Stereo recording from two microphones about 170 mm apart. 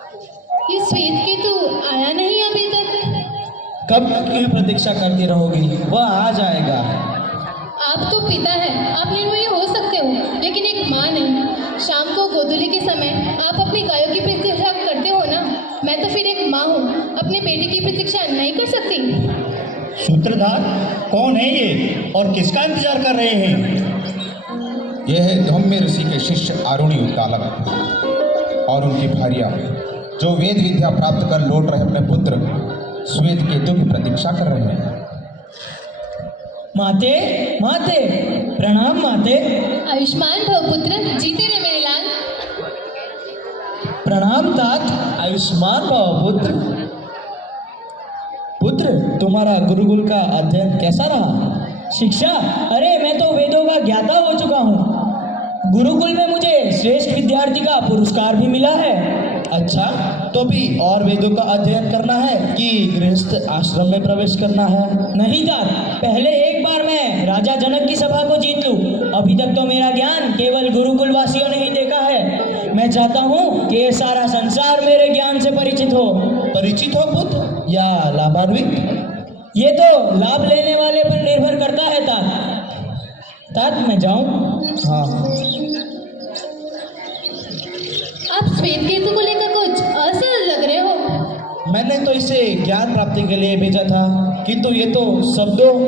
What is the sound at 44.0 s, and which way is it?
Speech, 40° right (ahead or behind).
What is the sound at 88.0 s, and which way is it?
Music, 40° right (ahead or behind).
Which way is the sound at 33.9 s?
45° right (ahead or behind).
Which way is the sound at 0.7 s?
45° right (ahead or behind).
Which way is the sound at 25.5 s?
45° right (ahead or behind).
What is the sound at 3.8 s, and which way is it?
A woman's voice, 45° right (ahead or behind).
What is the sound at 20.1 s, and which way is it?
A woman's voice, 45° right (ahead or behind).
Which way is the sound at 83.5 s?
45° right (ahead or behind).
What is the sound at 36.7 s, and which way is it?
A man's voice, 45° right (ahead or behind).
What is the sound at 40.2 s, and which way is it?
Music, 45° right (ahead or behind).